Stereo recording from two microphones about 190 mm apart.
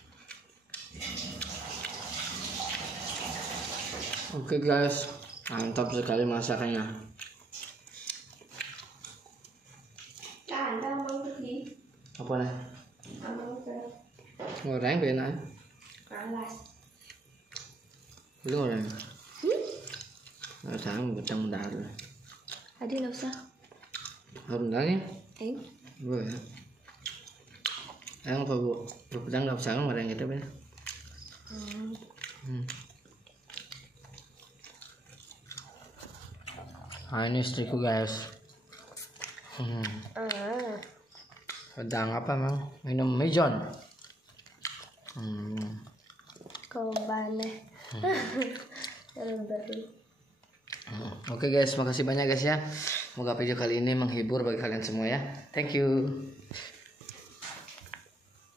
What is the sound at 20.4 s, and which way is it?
Dog, 5° left (ahead or behind).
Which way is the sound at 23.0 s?
5° left (ahead or behind).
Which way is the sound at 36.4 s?
25° left (ahead or behind).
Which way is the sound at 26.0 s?
5° left (ahead or behind).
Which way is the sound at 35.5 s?
15° left (ahead or behind).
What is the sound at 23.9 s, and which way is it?
Chewing, 10° left (ahead or behind).